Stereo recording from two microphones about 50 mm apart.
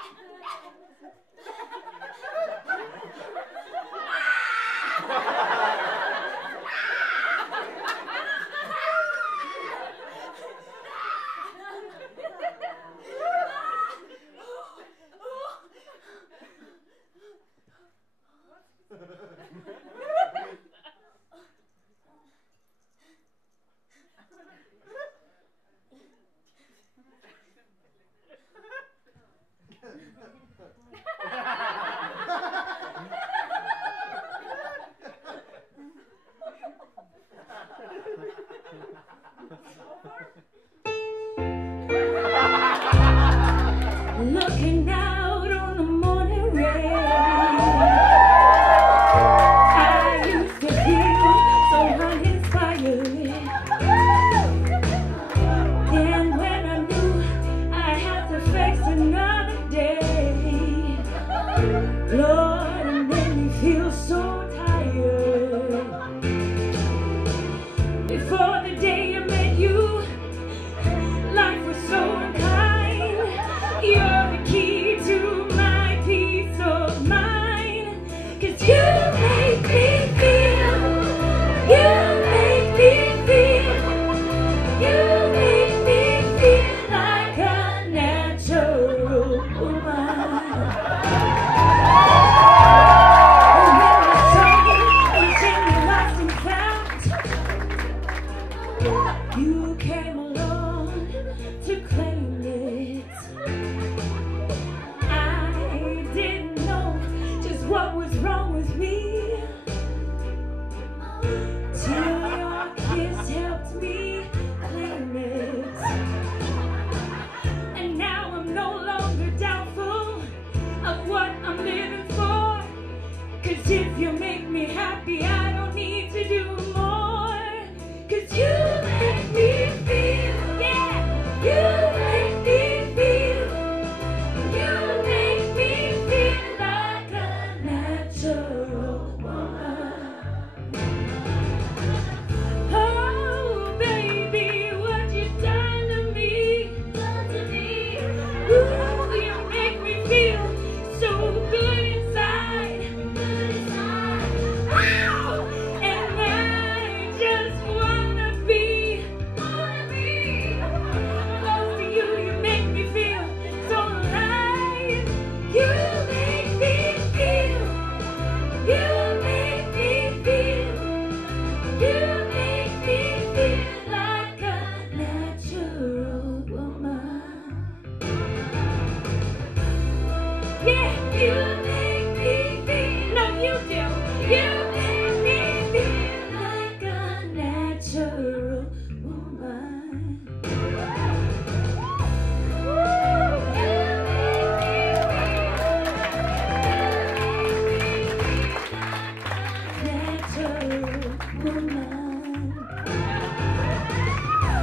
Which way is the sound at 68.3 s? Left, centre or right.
Left.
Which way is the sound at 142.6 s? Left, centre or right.
Left.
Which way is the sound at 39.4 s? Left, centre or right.
Right.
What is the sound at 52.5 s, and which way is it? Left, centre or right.
Music, left.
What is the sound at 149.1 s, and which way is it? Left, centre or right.
Music, left.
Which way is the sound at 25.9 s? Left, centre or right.
Centre.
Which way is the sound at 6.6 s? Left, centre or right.
Centre.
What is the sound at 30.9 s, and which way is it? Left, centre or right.
Snicker, right.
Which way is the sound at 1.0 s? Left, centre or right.
Right.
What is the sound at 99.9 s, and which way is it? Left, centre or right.
Music, left.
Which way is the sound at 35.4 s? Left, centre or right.
Right.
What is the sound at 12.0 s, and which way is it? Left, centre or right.
Chuckle, right.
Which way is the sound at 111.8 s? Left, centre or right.
Right.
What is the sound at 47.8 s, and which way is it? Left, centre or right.
Music, right.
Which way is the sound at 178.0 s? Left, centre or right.
Left.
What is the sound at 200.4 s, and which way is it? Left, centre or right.
Music, right.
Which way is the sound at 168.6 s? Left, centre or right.
Left.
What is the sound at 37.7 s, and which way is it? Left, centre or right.
Snicker, right.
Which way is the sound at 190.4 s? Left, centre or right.
Left.